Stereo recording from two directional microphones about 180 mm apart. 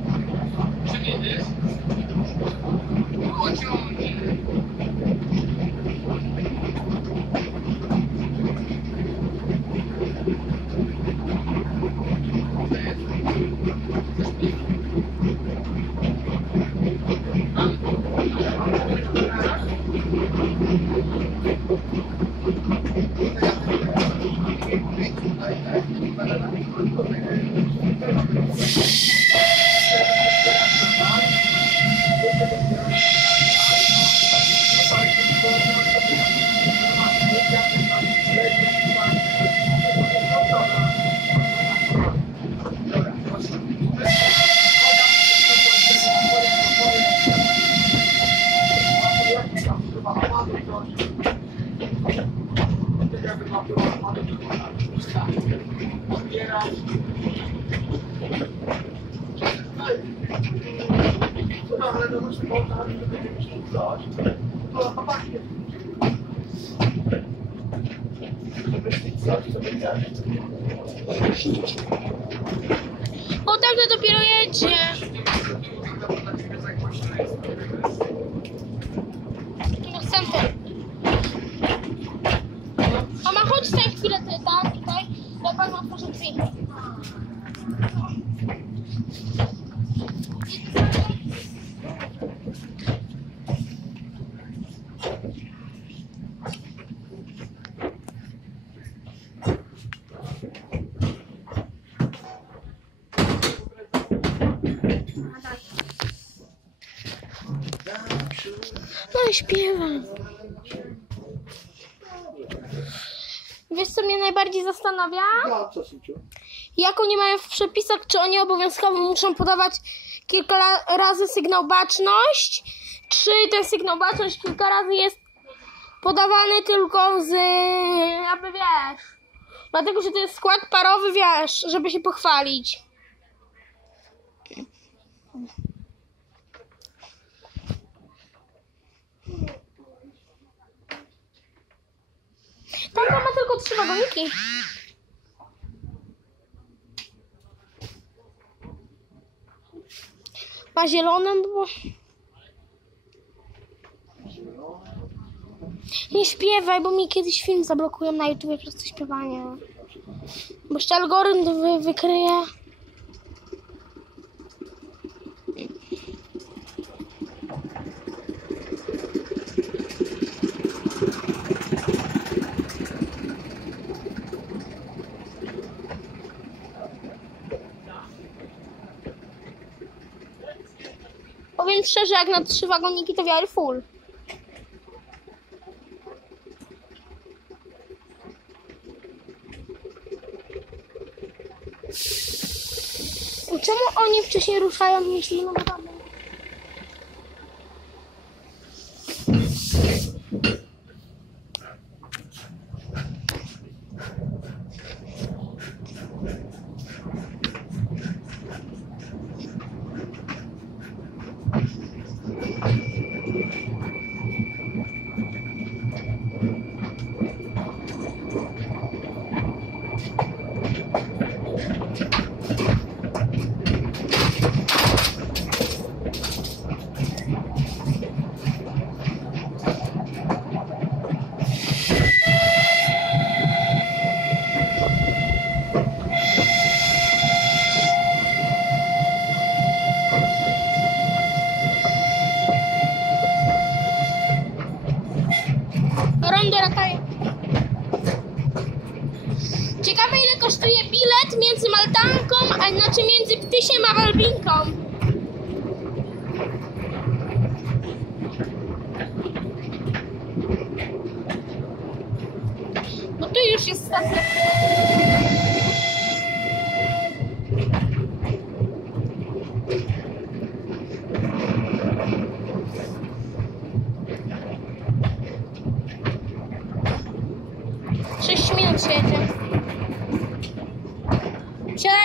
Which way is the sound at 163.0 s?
20° right (ahead or behind).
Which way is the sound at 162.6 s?
35° right (ahead or behind).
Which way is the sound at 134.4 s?
15° left (ahead or behind).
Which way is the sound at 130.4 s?
10° left (ahead or behind).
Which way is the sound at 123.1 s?
10° right (ahead or behind).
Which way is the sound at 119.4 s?
15° left (ahead or behind).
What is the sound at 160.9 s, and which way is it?
Speech, centre (ahead or behind).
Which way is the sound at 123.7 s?
15° left (ahead or behind).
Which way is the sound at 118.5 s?
35° left (ahead or behind).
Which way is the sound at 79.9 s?
5° right (ahead or behind).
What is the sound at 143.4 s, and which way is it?
Speech, 5° left (ahead or behind).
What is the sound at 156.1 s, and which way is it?
Speech, 5° left (ahead or behind).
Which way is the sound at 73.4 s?
25° left (ahead or behind).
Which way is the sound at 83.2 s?
35° right (ahead or behind).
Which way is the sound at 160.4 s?
5° left (ahead or behind).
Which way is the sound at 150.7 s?
15° left (ahead or behind).